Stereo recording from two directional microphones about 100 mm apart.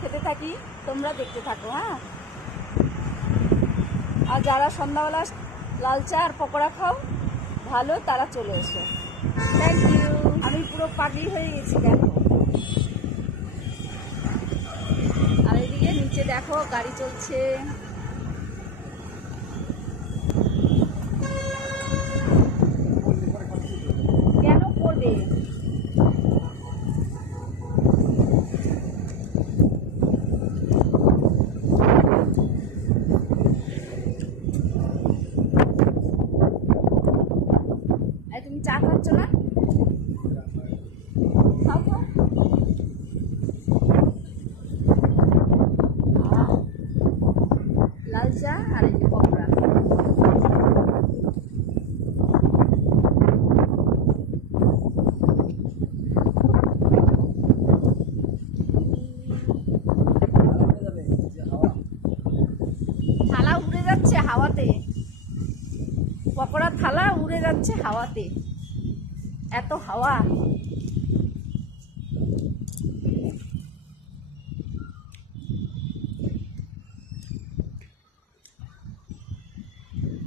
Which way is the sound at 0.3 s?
25° left (ahead or behind).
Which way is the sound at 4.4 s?
30° left (ahead or behind).